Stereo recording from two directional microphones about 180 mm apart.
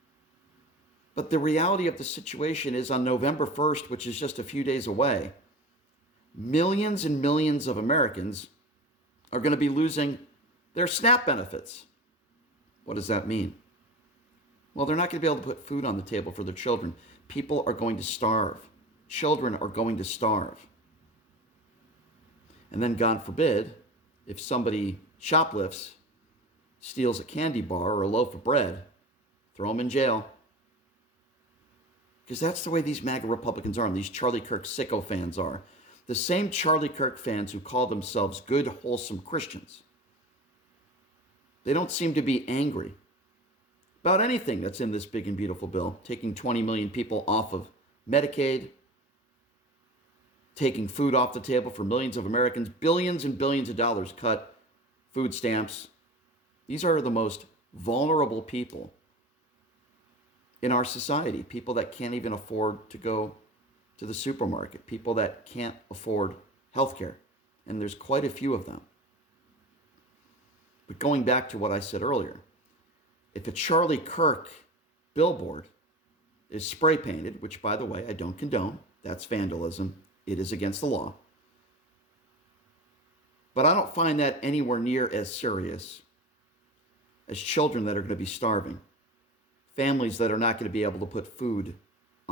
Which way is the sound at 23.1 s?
35° left (ahead or behind).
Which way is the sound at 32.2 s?
40° left (ahead or behind).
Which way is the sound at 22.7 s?
40° left (ahead or behind).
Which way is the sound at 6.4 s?
40° left (ahead or behind).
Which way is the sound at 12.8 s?
35° left (ahead or behind).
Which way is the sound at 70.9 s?
40° left (ahead or behind).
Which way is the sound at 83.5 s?
35° left (ahead or behind).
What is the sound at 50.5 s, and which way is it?
Speech, 40° left (ahead or behind).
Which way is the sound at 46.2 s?
40° left (ahead or behind).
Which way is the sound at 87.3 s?
35° left (ahead or behind).